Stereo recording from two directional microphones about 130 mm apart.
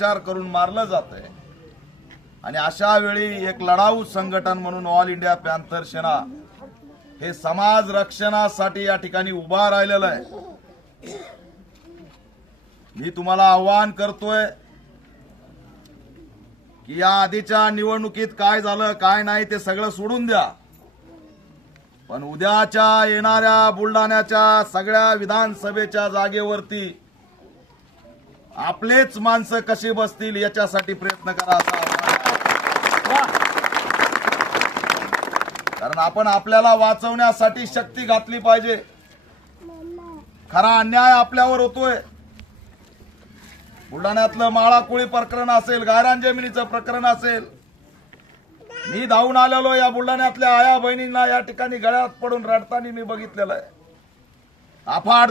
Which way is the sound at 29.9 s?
30° left (ahead or behind).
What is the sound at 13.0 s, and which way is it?
A man's voice, 35° left (ahead or behind).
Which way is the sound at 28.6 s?
30° left (ahead or behind).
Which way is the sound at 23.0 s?
30° left (ahead or behind).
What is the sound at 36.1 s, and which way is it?
Speech, 30° left (ahead or behind).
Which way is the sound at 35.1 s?
Centre (ahead or behind).